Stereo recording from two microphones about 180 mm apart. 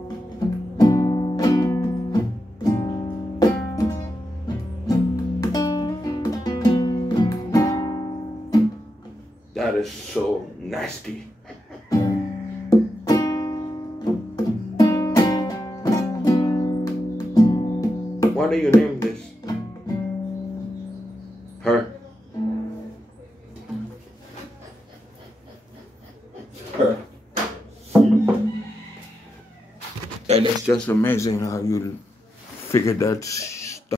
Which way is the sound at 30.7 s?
5° left (ahead or behind).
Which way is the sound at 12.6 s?
20° left (ahead or behind).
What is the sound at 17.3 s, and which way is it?
Music, 20° left (ahead or behind).